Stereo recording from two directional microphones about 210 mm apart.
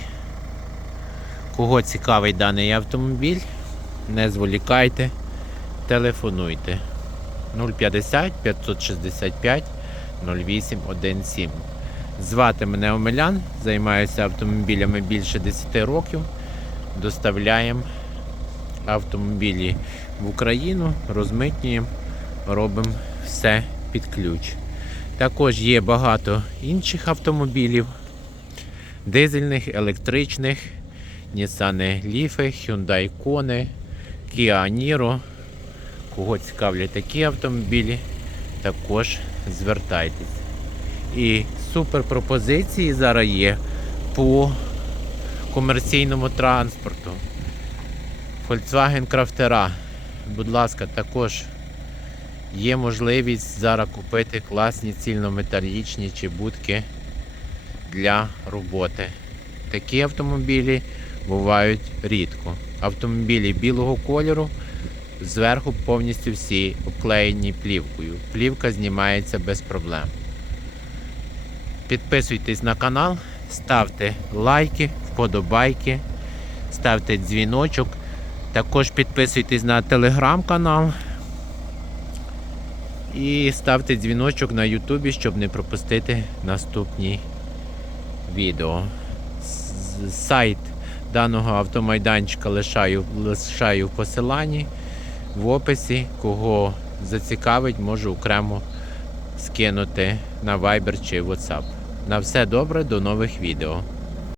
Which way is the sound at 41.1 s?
5° right (ahead or behind).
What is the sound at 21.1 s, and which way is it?
Speech, centre (ahead or behind).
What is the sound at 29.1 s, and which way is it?
Speech, 5° right (ahead or behind).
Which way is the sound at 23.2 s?
Centre (ahead or behind).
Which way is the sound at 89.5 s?
5° right (ahead or behind).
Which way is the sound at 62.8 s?
Centre (ahead or behind).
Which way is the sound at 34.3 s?
5° right (ahead or behind).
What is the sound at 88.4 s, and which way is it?
Speech, 15° right (ahead or behind).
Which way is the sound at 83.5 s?
5° right (ahead or behind).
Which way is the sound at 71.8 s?
Centre (ahead or behind).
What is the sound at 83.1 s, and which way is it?
Speech, 5° right (ahead or behind).